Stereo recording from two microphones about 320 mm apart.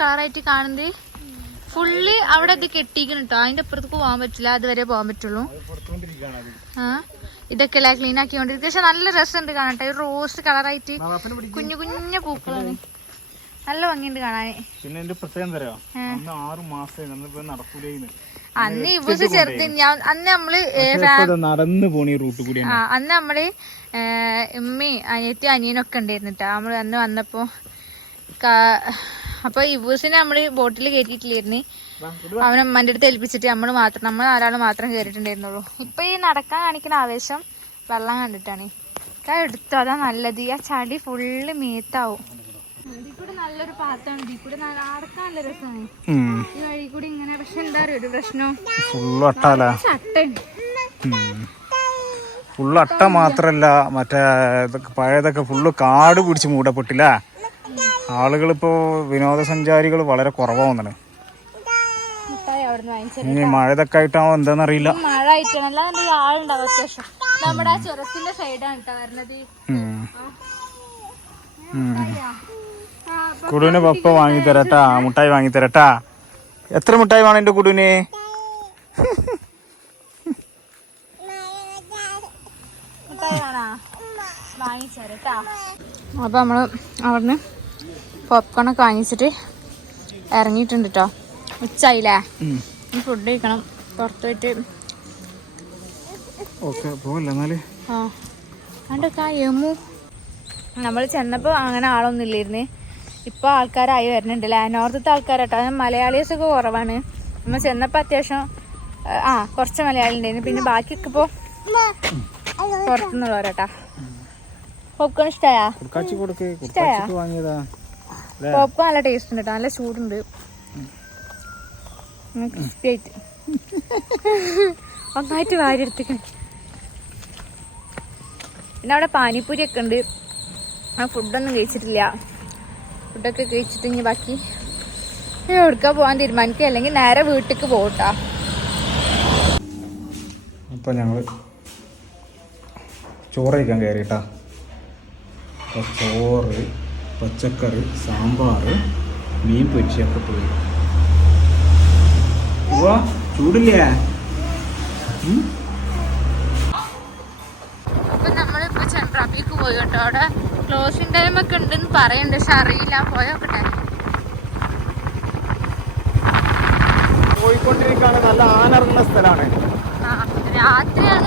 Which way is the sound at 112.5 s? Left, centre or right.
Centre.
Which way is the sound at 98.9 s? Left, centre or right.
Centre.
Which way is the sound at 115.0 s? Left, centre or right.
Centre.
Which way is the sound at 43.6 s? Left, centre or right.
Right.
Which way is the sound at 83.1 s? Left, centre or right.
Centre.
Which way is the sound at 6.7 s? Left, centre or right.
Centre.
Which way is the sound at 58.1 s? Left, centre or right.
Centre.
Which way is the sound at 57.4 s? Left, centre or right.
Right.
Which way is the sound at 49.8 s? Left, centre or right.
Right.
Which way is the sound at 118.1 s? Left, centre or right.
Centre.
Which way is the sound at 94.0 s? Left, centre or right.
Centre.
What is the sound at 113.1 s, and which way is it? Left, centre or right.
Speech, centre.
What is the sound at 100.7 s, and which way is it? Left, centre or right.
A woman's voice, centre.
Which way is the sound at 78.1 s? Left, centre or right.
Right.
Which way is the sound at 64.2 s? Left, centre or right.
Centre.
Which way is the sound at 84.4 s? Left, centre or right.
Right.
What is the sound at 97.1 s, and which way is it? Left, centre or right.
A woman's voice, centre.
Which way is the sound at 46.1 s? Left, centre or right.
Centre.